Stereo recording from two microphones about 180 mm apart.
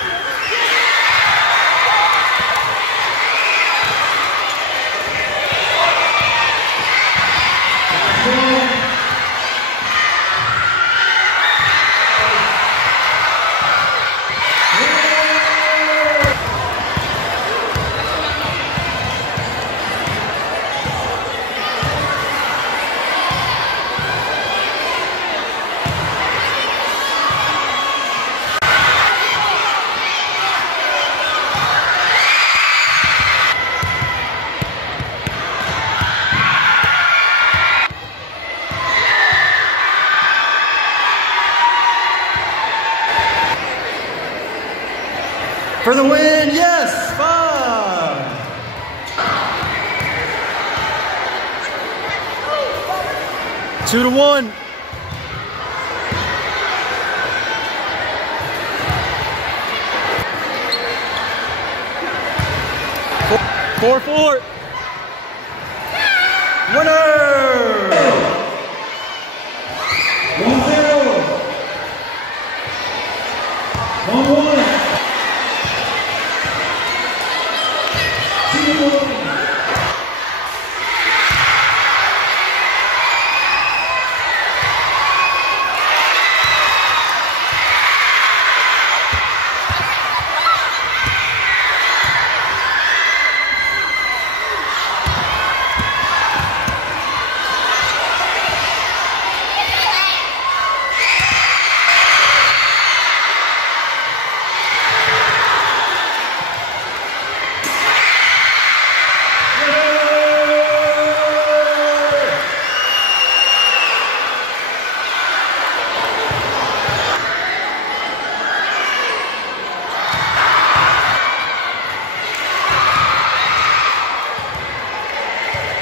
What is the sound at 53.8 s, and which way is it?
A man's voice, 30° right (ahead or behind).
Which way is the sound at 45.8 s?
25° right (ahead or behind).